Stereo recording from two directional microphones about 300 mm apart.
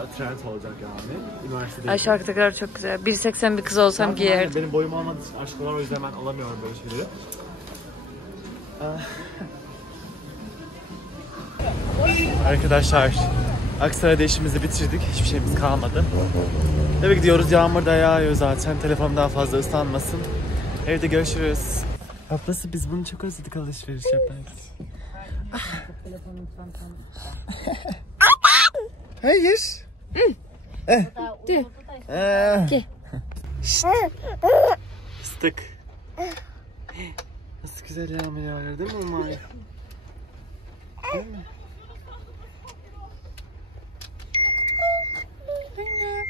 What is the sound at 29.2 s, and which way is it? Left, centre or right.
Speech, centre.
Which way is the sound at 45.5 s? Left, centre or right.
Centre.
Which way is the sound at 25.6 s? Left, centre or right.
Centre.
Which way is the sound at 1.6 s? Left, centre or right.
Centre.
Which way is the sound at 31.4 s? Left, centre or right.
Left.